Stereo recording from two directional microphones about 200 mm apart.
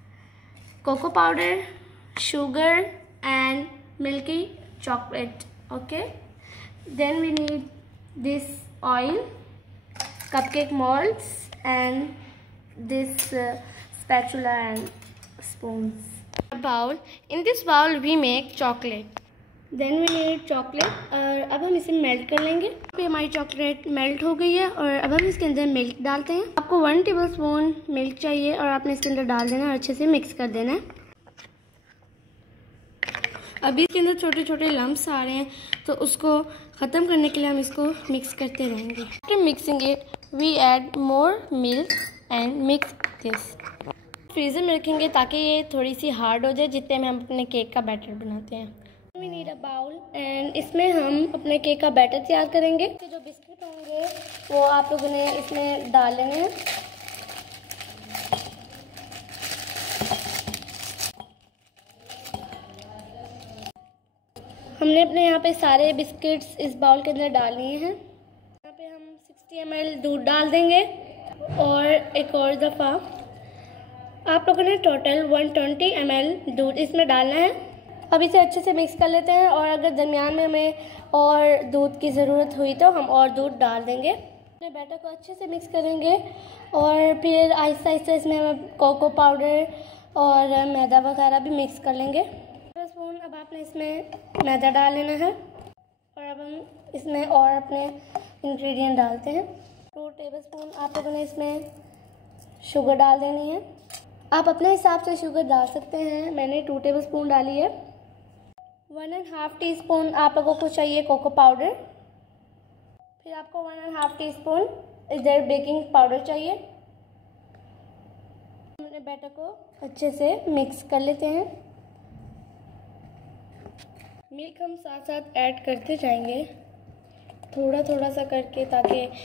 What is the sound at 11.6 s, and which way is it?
A woman's voice, 10° right (ahead or behind).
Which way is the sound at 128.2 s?
5° left (ahead or behind).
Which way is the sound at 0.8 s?
5° left (ahead or behind).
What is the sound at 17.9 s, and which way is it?
A woman's voice, 15° left (ahead or behind).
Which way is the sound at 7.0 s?
10° right (ahead or behind).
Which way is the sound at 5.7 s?
10° left (ahead or behind).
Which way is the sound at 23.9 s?
10° left (ahead or behind).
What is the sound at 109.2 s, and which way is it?
A woman's voice, 20° right (ahead or behind).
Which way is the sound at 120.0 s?
15° right (ahead or behind).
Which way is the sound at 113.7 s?
25° right (ahead or behind).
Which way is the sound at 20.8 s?
25° right (ahead or behind).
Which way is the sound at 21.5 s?
20° right (ahead or behind).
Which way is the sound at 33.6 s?
25° left (ahead or behind).